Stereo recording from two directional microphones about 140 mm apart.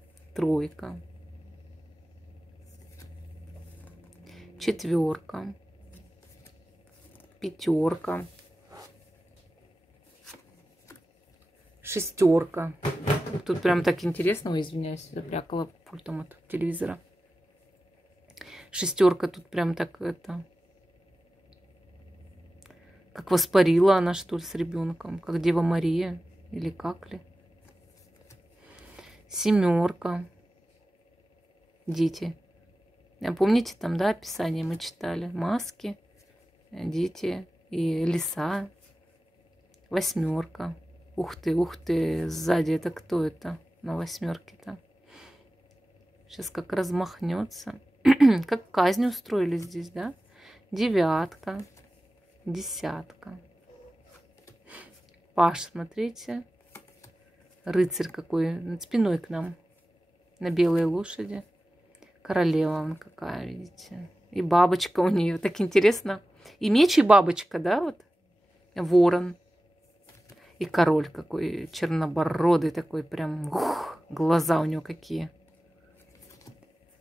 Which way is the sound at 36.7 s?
Centre (ahead or behind).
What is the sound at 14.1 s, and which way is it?
Speech, 15° left (ahead or behind).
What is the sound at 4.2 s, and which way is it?
Speech, centre (ahead or behind).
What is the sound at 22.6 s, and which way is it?
Speech, centre (ahead or behind).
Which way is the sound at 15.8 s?
Centre (ahead or behind).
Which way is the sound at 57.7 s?
5° right (ahead or behind).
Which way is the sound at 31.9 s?
Centre (ahead or behind).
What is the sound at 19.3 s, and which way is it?
Speech, centre (ahead or behind).